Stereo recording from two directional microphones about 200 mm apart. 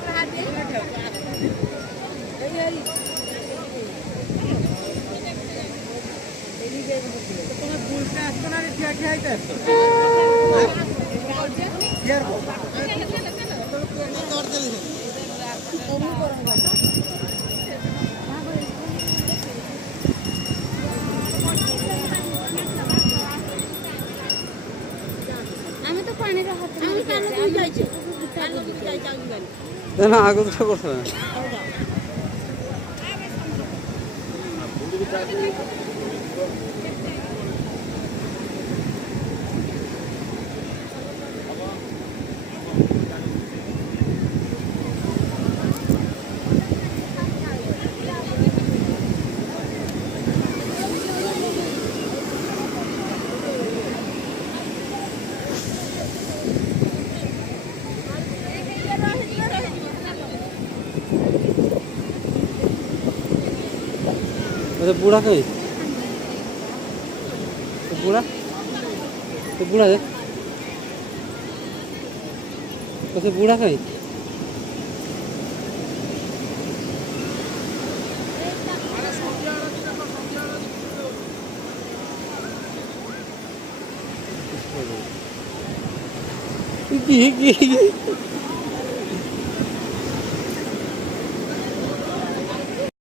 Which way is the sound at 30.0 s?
10° right (ahead or behind).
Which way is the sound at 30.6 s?
5° left (ahead or behind).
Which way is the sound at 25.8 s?
60° right (ahead or behind).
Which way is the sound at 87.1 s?
30° right (ahead or behind).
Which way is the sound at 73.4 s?
40° right (ahead or behind).